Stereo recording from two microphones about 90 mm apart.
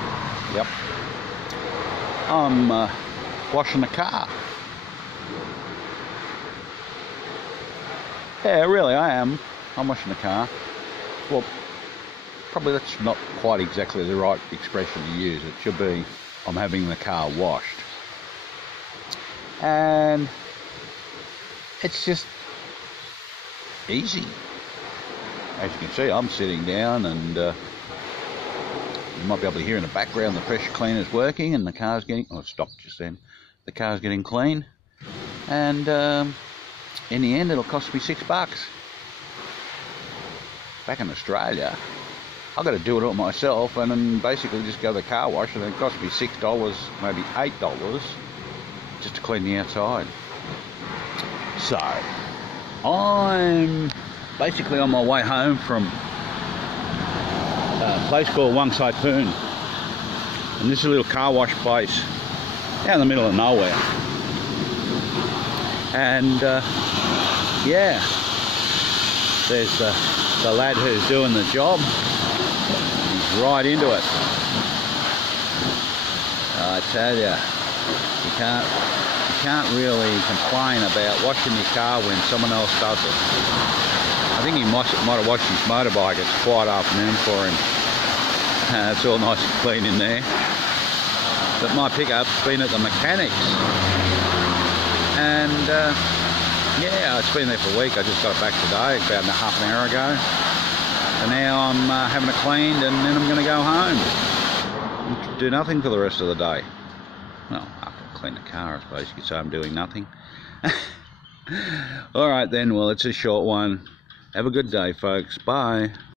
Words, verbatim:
Yep. I'm uh, washing the car. Yeah, really, I am. I'm washing the car. Well, probably that's not quite exactly the right expression to use. It should be, I'm having the car washed. And it's just easy. As you can see, I'm sitting down, and uh, you might be able to hear in the background the pressure cleaner's working, and the car's getting, oh, it stopped just then. The car's getting clean, and um, in the end, it'll cost me six bucks. Back in Australia, I've got to do it all myself, and then basically just go to the car wash, and it costs me six dollars, maybe eight dollars, just to clean the outside. So, I'm basically on my way home from a place called Wang Sai Poon, and this is a little car wash place out in the middle of nowhere. And uh, yeah, there's the, the lad who's doing the job. He's right into it. I tell you, you can't you can't really complain about washing your car when someone else does it. I think he might, might have washed his motorbike. It's a quiet afternoon for him. Uh, it's all nice and clean in there. But my pickup's been at the mechanics. And uh, yeah, it's been there for a week. I just got it back today, about half an hour ago. And now I'm uh, having it cleaned, and then I'm going to go home and do nothing for the rest of the day. Well, after I clean the car, I suppose you could say I'm doing nothing. All right then, well, it's a short one. Have a good day, folks. Bye.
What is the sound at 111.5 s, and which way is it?
Speech, centre (ahead or behind).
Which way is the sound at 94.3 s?
Centre (ahead or behind).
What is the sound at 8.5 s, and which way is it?
Speech, 15° right (ahead or behind).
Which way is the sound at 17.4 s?
25° right (ahead or behind).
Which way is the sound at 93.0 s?
Centre (ahead or behind).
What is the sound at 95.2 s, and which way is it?
Speech, 5° left (ahead or behind).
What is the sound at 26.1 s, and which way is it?
Speech, 10° right (ahead or behind).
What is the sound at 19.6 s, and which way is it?
Speech, 15° right (ahead or behind).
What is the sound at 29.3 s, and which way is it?
Speech, 15° right (ahead or behind).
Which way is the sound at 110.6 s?
Centre (ahead or behind).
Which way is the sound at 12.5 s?
10° right (ahead or behind).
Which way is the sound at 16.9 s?
5° right (ahead or behind).